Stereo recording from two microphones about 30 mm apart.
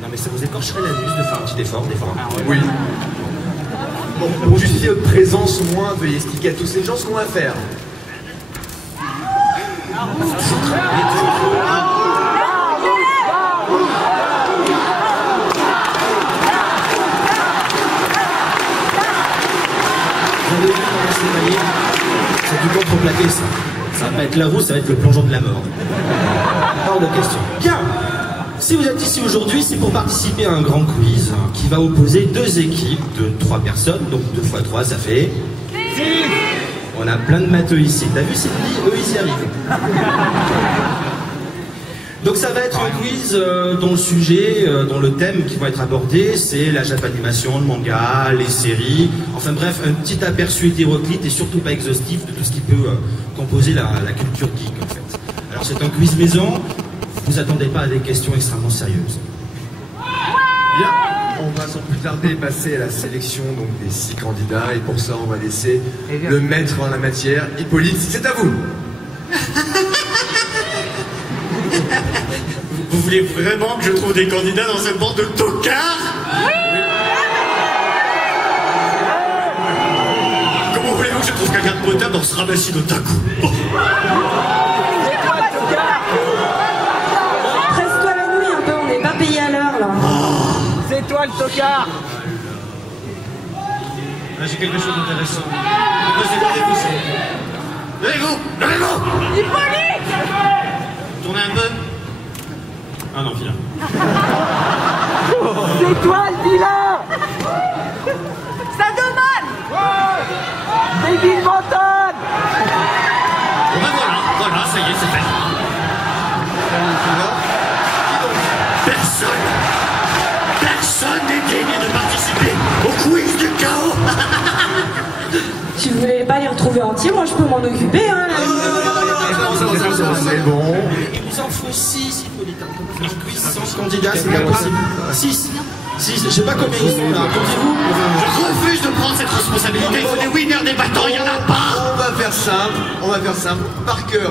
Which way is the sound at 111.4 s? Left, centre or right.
Right.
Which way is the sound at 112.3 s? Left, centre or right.
Centre.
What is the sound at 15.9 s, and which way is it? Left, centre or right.
Crowd, centre.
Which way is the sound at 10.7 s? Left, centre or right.
Centre.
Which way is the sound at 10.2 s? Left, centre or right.
Centre.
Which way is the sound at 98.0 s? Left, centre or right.
Centre.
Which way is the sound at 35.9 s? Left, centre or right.
Right.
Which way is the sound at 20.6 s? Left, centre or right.
Centre.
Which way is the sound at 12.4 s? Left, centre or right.
Centre.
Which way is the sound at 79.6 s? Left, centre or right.
Centre.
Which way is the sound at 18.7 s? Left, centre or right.
Centre.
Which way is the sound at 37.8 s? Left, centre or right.
Left.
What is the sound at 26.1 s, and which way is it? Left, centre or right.
Music, centre.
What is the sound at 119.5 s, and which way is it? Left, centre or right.
Crowd, centre.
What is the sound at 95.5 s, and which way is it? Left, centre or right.
Speech, centre.